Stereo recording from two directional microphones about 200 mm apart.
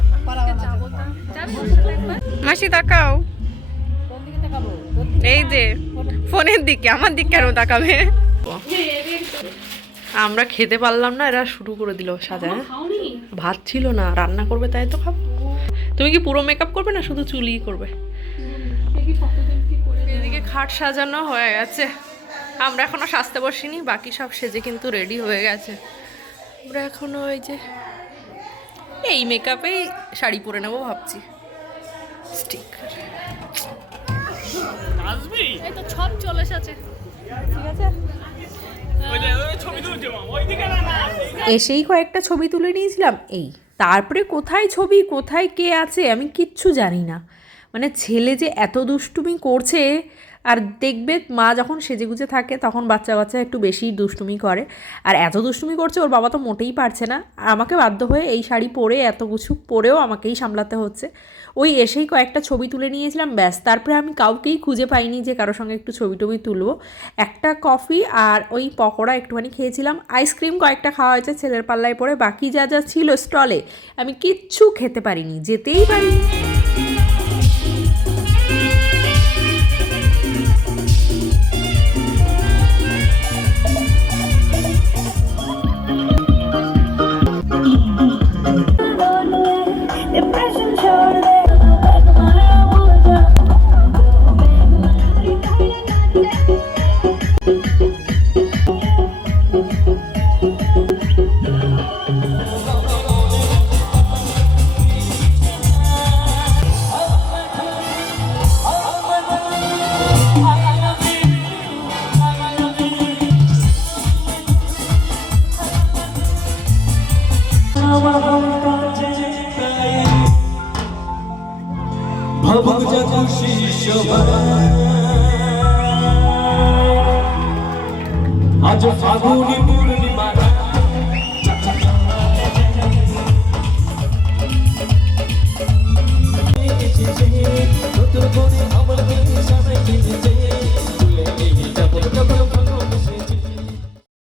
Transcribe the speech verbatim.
মাসি তাকাও, এই যে ফোনের দিকে, আমার দিক কেন তাকাবে? আমরা খেতে পারলাম না, এরা শুরু করে দিল সাজা। ভাত ছিল না, রান্না করবে তাই তো খাবো। তুমি কি পুরো মেকআপ করবে না শুধু চুলই করবে? এদিকে খাট সাজানো হয়ে গেছে, আমরা এখনো সাজতে বসিনি, বাকি সব সেজে কিন্তু রেডি হয়ে গেছে। আমরা এখনো ওই যে এই মেকআপেই শাড়ি পরে নেবো ভাবছি। স্টিকার আসবি, এই তো সব চলে এসেছে। ঠিক আছে, এসেই কয়েকটা ছবি তুলে নিয়েছিলাম। এই তারপরে কোথায় ছবি কোথায় কে আছে আমি কিচ্ছু জানি না। মানে ছেলে যে এত দুষ্টুমি করছে, আর দেখবে মা যখন সেজেগুজে থাকে তখন বাচ্চা বাচ্চা একটু বেশি দুষ্টুমি করে, আর এত দুষ্টুমি করছে ওর বাবা তো মোটেই পারছে না। আমাকে বাধ্য হয়ে এই শাড়ি পরে এত কিছু পরেও আমাকেই সামলাতে হচ্ছে। ওই এসেই কয়েকটা ছবি তুলে নিয়েছিলাম, ব্যাস। তারপরে আমি কাউকেই খুঁজে পাইনি যে কারোর সঙ্গে একটু ছবি টবি তুলবো। একটা কফি আর ওই পকোড়া একটুখানি খেয়েছিলাম, আইসক্রিম কয়েকটা খাওয়া হয়েছে ছেলের পাল্লায় পরে। বাকি যা যা ছিল স্টলে আমি কিচ্ছু খেতে পারিনি, যেতেই পারিনি। আজ ফাগুনি পূর্ণিমা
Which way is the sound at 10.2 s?
10° left (ahead or behind).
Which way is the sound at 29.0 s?
30° left (ahead or behind).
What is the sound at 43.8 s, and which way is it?
A woman's voice, centre (ahead or behind).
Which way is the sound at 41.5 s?
15° right (ahead or behind).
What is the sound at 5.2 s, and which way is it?
A woman's voice, 10° left (ahead or behind).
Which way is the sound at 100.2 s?
45° right (ahead or behind).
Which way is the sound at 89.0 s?
20° left (ahead or behind).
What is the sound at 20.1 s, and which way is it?
Music, 10° left (ahead or behind).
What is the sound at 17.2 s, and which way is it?
A woman's voice, 25° left (ahead or behind).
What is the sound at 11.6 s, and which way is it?
Speech, 5° right (ahead or behind).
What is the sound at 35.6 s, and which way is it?
A woman's voice, 30° left (ahead or behind).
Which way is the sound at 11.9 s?
10° left (ahead or behind).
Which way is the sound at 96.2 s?
50° right (ahead or behind).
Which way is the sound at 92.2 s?
20° left (ahead or behind).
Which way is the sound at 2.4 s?
10° left (ahead or behind).